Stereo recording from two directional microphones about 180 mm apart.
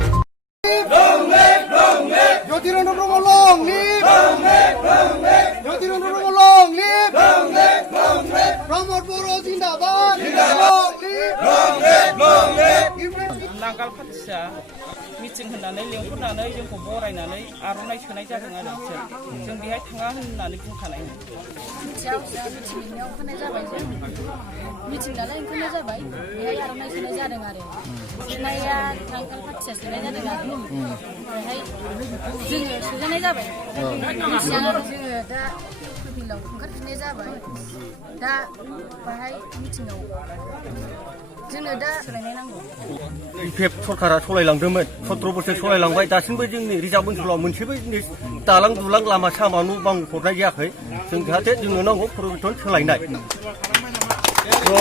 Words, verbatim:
नांगाल फाथिसा मिटिं होनानै लेंहरनानै जोंखौ बरायनानै आर'नाइ सोनाय जादों आरो जों बेहाय थाङा होननानै बुंखानाय मिथियाव मिथिनायाव ओंखारनाय जाबाय जों मिथिं नालाय ओंखारनाय जाबाय बेहाय आर'नाइ सोनाय जादों आरो सोनाया नांगाल फाथिसा सोनाय जादों आरो बेहाय जोङो सोजानाय जाबाय मिथियानानै जोङो दा फिल्डआव ओंखारफिननाय जाबाय दा बाहाय मिथिङाव जोंनो दा सोलायनाय नांगौ इपिएफ सरकारा सलायलांदोंमोन सत्र' बोसोर सलायलांबाय दासिमबो जोंनि रिजार्भ ओनसोलाव मोनसेबो जिनिस दालां दुलां लामा सामा न' बां हरनाय जायाखै जों जाहाथे जोंनो नांगौ परिबर्तन सोलायनाय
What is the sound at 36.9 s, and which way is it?
Music, 20° right (ahead or behind).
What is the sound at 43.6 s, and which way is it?
Speech, 10° right (ahead or behind).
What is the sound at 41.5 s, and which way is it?
Speech, 20° right (ahead or behind).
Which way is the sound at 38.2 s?
20° right (ahead or behind).